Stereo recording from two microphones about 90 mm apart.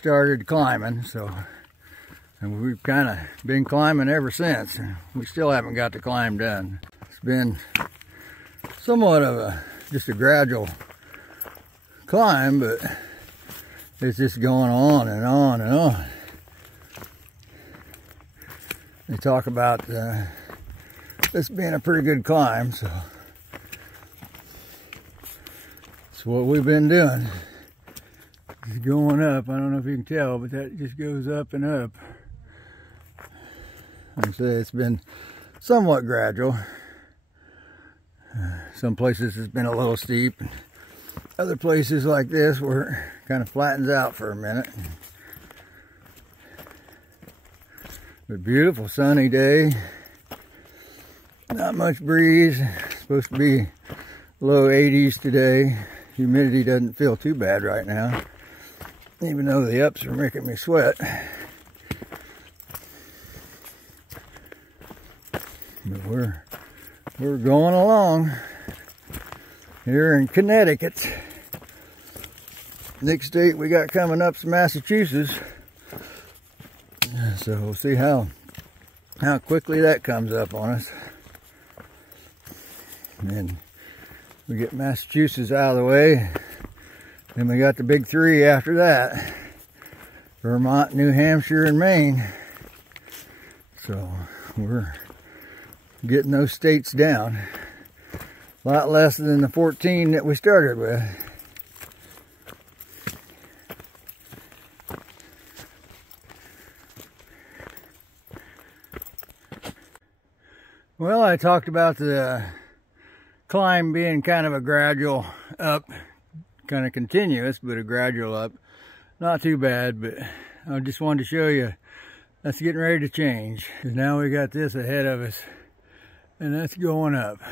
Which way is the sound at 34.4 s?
85° right.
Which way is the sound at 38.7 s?
5° right (ahead or behind).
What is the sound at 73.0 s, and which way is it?
Speech, 35° right (ahead or behind).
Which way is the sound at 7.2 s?
40° right (ahead or behind).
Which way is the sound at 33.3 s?
85° right.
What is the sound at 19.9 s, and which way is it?
Speech, 40° right (ahead or behind).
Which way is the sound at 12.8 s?
55° right (ahead or behind).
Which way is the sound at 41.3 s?
55° right (ahead or behind).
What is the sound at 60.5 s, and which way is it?
Speech, 35° right (ahead or behind).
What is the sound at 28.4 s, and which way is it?
Speech, 20° right (ahead or behind).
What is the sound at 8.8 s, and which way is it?
Speech, 85° right.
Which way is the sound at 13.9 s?
35° right (ahead or behind).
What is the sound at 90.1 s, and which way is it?
Speech, 35° right (ahead or behind).